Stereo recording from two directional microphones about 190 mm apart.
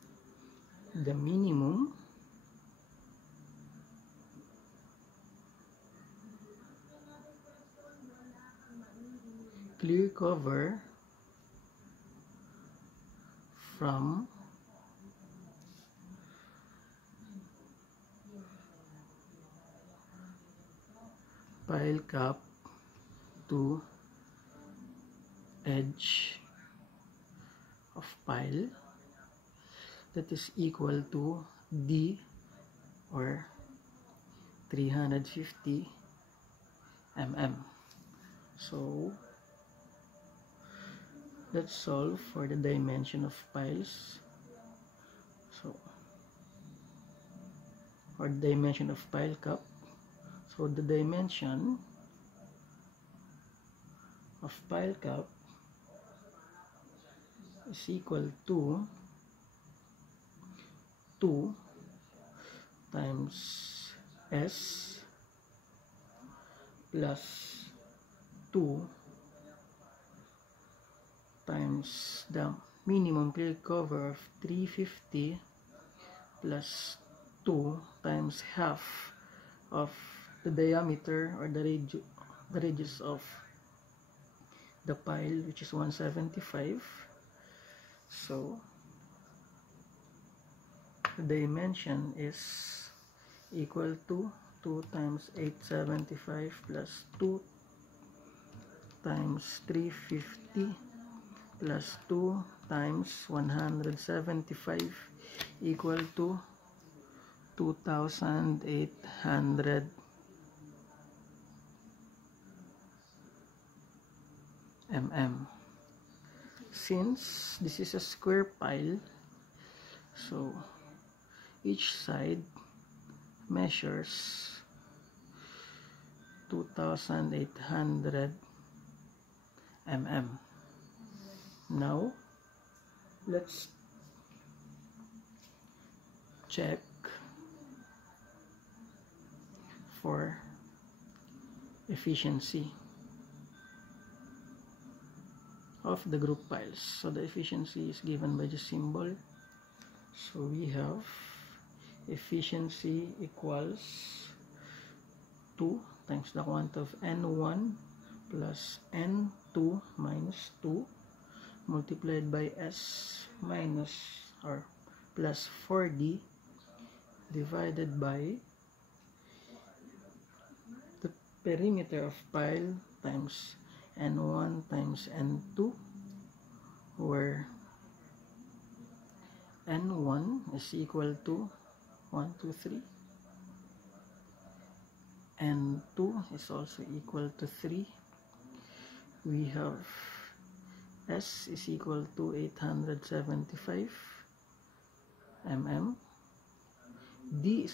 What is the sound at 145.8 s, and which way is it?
Speech, 30° left (ahead or behind).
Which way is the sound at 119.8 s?
25° left (ahead or behind).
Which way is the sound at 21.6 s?
15° left (ahead or behind).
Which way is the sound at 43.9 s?
30° left (ahead or behind).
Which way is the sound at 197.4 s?
15° left (ahead or behind).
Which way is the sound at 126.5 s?
25° left (ahead or behind).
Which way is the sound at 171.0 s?
30° left (ahead or behind).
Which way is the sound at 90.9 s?
10° left (ahead or behind).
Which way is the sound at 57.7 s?
25° left (ahead or behind).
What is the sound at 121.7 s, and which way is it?
Speech, 25° left (ahead or behind).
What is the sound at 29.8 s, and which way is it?
Speech, 25° left (ahead or behind).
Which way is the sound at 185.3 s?
15° left (ahead or behind).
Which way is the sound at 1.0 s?
25° left (ahead or behind).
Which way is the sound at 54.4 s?
35° left (ahead or behind).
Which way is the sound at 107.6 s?
15° left (ahead or behind).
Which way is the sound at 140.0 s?
30° left (ahead or behind).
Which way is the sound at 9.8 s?
25° left (ahead or behind).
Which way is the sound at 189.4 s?
20° left (ahead or behind).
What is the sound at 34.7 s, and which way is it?
Speech, 20° left (ahead or behind).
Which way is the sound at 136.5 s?
30° left (ahead or behind).